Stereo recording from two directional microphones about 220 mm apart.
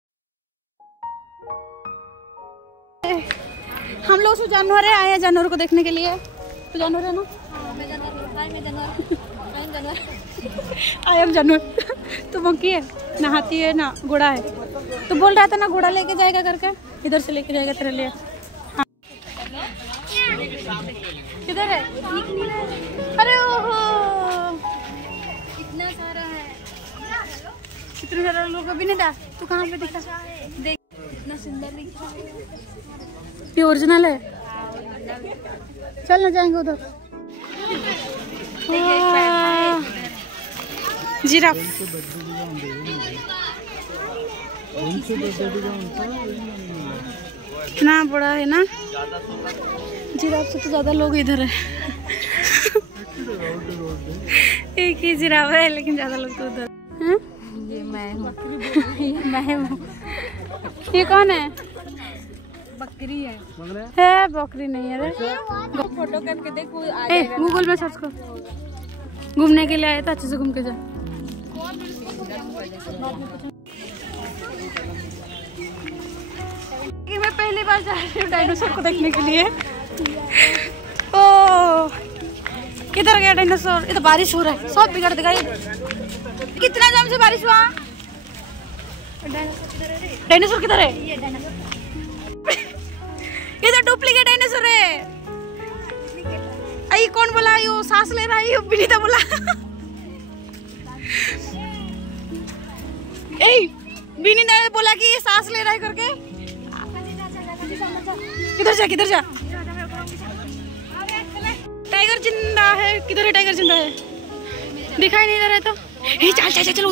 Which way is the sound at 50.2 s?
35° right (ahead or behind).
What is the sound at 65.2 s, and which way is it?
A woman's voice, 15° left (ahead or behind).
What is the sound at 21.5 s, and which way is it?
Speech, 10° left (ahead or behind).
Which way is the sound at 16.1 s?
20° left (ahead or behind).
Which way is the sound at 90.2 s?
5° left (ahead or behind).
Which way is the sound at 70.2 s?
15° left (ahead or behind).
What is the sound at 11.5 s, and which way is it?
Speech, 10° left (ahead or behind).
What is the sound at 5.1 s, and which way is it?
A woman's voice, 10° left (ahead or behind).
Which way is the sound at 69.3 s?
5° left (ahead or behind).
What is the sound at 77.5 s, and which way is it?
A woman's voice, 30° right (ahead or behind).